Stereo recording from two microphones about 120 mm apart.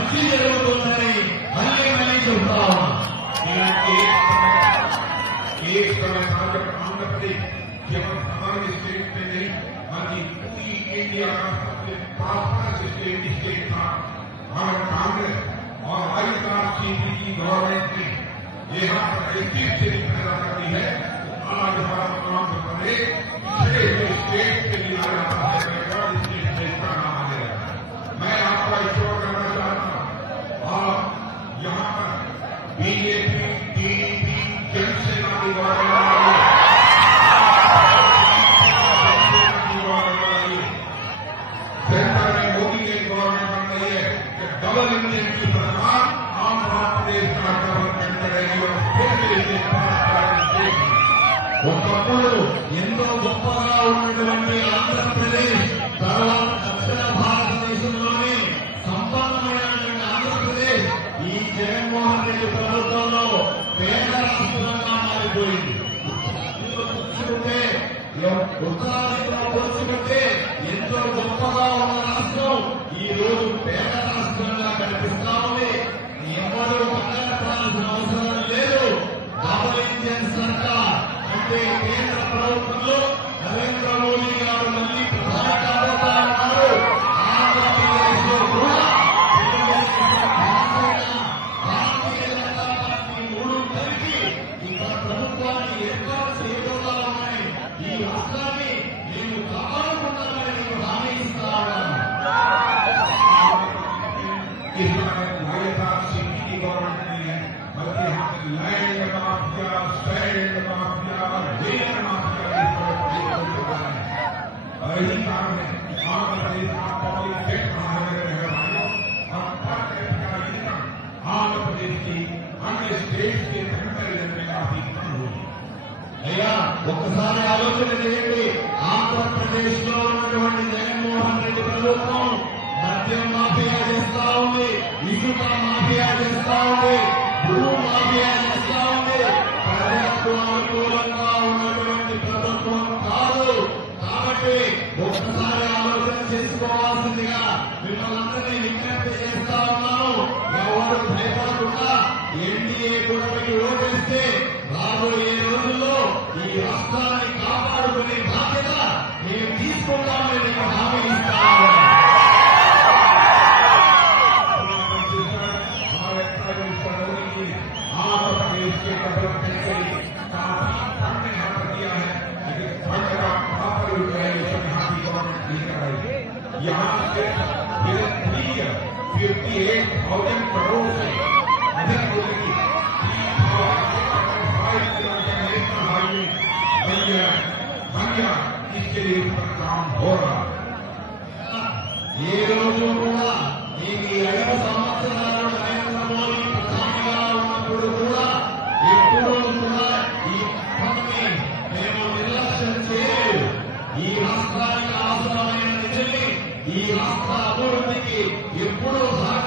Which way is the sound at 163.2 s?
15° right (ahead or behind).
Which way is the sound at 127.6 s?
15° left (ahead or behind).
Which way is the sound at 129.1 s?
15° left (ahead or behind).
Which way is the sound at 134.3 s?
15° left (ahead or behind).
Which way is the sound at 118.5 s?
15° left (ahead or behind).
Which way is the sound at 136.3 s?
15° left (ahead or behind).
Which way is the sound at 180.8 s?
15° right (ahead or behind).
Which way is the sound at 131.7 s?
15° left (ahead or behind).